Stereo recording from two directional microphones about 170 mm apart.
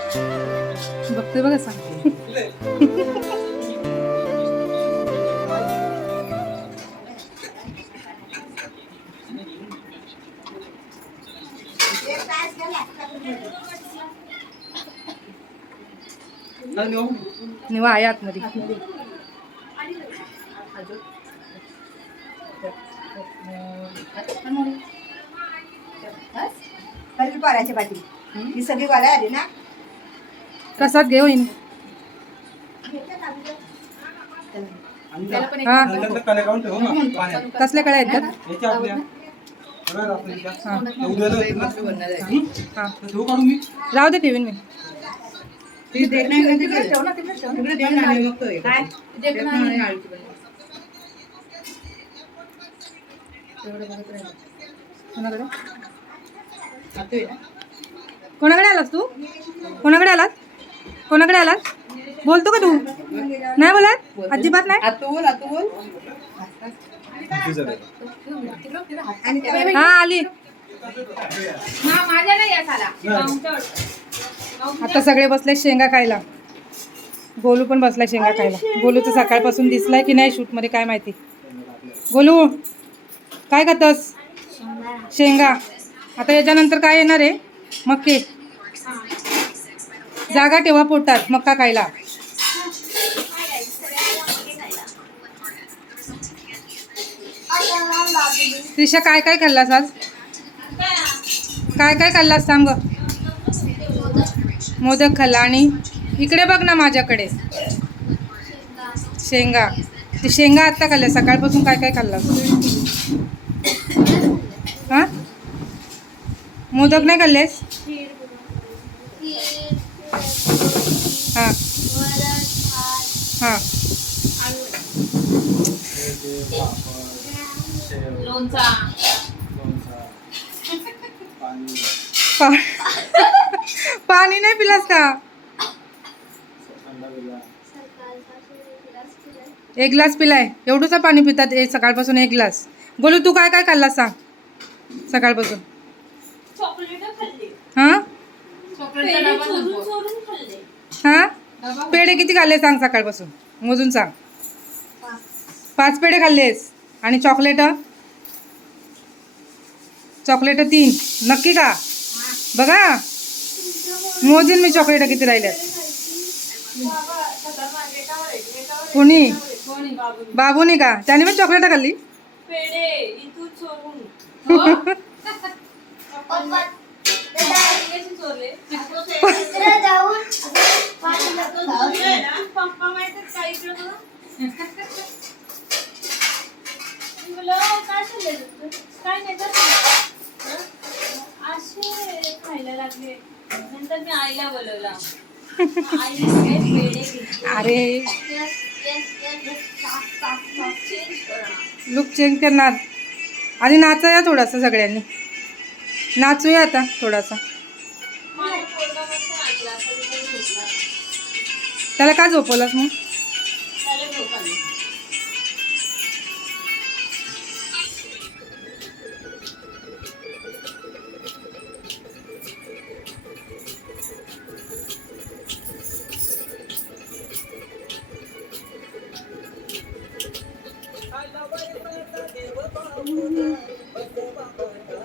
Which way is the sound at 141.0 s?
15° right (ahead or behind).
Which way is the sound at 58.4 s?
25° right (ahead or behind).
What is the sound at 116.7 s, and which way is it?
Speech, 10° right (ahead or behind).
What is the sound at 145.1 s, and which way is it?
Speech, 10° right (ahead or behind).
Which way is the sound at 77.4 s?
10° right (ahead or behind).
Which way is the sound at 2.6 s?
Centre (ahead or behind).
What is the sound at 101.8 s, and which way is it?
A woman's voice, 5° right (ahead or behind).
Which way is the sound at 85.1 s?
5° right (ahead or behind).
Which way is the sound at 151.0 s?
10° right (ahead or behind).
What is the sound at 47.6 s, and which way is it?
A woman's voice, 65° right (ahead or behind).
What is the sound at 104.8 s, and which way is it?
A woman's voice, 5° right (ahead or behind).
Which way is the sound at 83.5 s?
5° right (ahead or behind).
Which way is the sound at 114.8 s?
10° right (ahead or behind).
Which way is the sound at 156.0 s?
10° right (ahead or behind).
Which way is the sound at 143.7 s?
15° right (ahead or behind).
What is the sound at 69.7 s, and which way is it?
A woman's voice, 5° right (ahead or behind).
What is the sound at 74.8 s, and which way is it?
A woman's voice, 5° right (ahead or behind).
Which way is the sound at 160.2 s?
10° right (ahead or behind).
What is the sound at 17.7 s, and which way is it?
Speech, 10° right (ahead or behind).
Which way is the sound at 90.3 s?
5° right (ahead or behind).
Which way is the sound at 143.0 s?
35° right (ahead or behind).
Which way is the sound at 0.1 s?
Centre (ahead or behind).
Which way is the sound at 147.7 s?
5° right (ahead or behind).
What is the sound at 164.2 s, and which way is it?
Speech, 15° right (ahead or behind).